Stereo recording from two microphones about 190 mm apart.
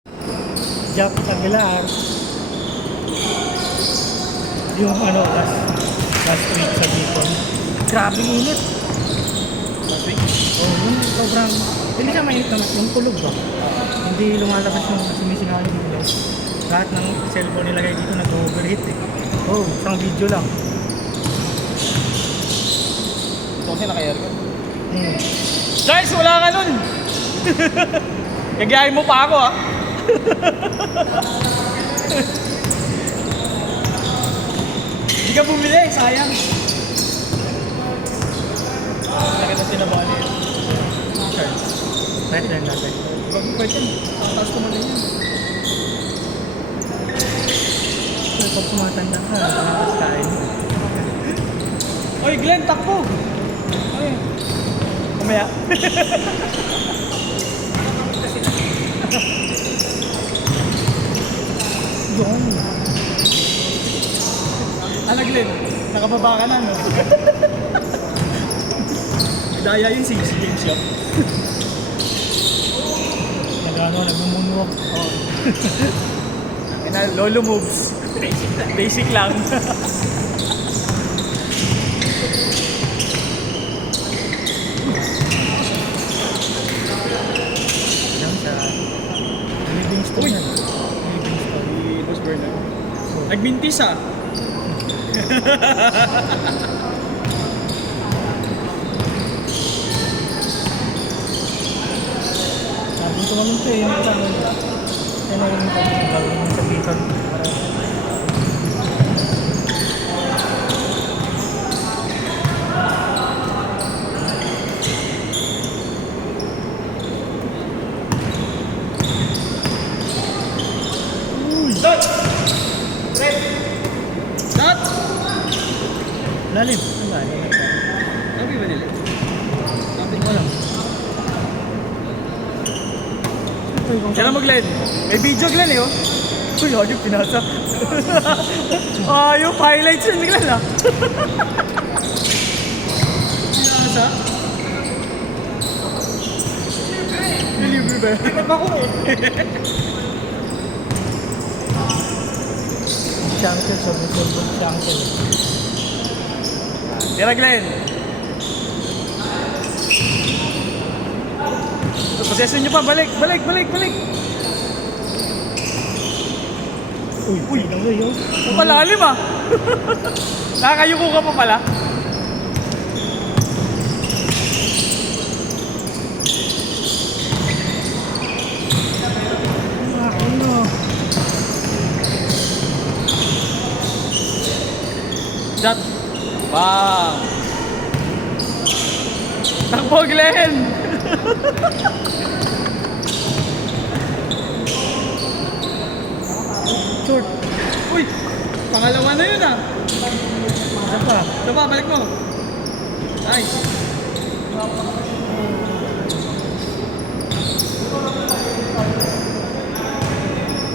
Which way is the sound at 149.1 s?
65° right (ahead or behind).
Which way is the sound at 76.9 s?
15° left (ahead or behind).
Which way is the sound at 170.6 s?
10° left (ahead or behind).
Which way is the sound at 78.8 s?
10° left (ahead or behind).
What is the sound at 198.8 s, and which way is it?
Speech, 65° right (ahead or behind).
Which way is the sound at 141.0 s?
10° left (ahead or behind).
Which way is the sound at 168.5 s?
15° left (ahead or behind).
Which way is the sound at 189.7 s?
10° left (ahead or behind).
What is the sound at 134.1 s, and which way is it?
Speech, 15° left (ahead or behind).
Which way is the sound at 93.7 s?
60° right (ahead or behind).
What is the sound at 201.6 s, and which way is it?
Speech, 60° right (ahead or behind).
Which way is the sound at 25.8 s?
5° left (ahead or behind).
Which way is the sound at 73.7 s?
40° left (ahead or behind).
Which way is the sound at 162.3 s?
15° left (ahead or behind).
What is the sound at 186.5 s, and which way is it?
Speech, 10° left (ahead or behind).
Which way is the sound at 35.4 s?
50° right (ahead or behind).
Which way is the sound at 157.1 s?
15° left (ahead or behind).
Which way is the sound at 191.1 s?
15° right (ahead or behind).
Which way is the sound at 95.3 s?
65° right (ahead or behind).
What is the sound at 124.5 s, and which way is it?
Basketball bounce, 20° right (ahead or behind).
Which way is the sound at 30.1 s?
5° left (ahead or behind).